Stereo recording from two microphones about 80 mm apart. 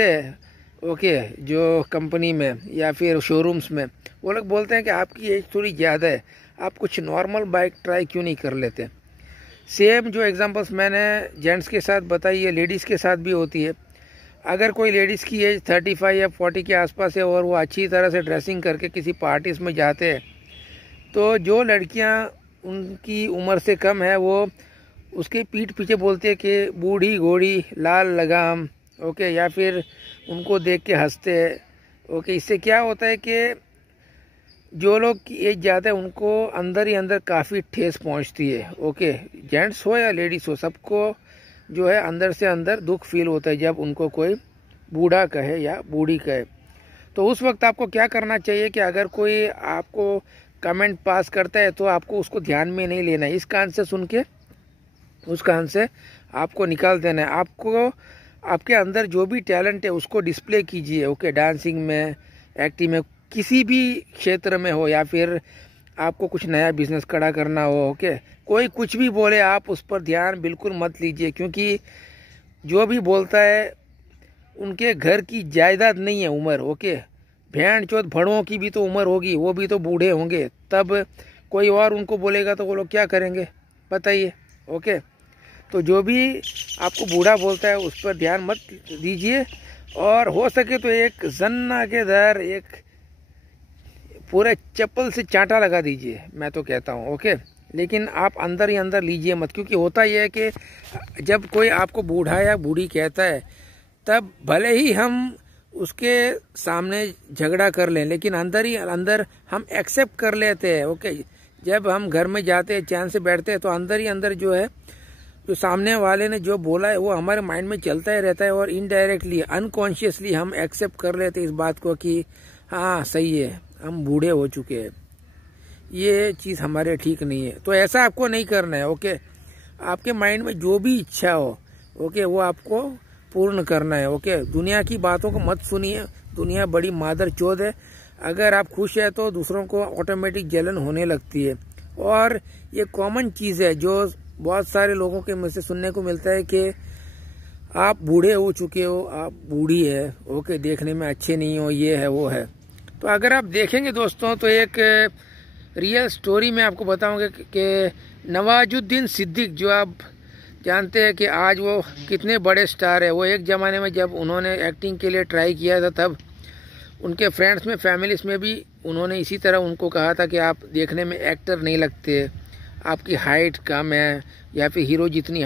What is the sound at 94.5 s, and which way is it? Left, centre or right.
Speech, right.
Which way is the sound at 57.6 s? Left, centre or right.
Right.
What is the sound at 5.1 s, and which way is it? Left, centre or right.
Speech, right.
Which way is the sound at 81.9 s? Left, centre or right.
Right.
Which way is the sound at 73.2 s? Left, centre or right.
Right.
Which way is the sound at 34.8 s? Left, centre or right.
Right.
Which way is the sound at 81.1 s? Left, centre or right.
Right.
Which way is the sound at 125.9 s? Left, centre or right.
Right.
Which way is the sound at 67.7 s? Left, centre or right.
Right.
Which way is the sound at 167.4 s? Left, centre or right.
Right.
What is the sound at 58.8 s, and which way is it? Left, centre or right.
Speech, right.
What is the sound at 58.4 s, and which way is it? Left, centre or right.
Speech, right.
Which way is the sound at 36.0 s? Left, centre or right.
Right.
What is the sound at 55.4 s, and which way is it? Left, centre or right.
Speech, right.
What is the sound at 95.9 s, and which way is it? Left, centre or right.
Speech, right.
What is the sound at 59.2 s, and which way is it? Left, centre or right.
Speech, right.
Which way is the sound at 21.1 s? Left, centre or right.
Right.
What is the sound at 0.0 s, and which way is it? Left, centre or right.
Speech, right.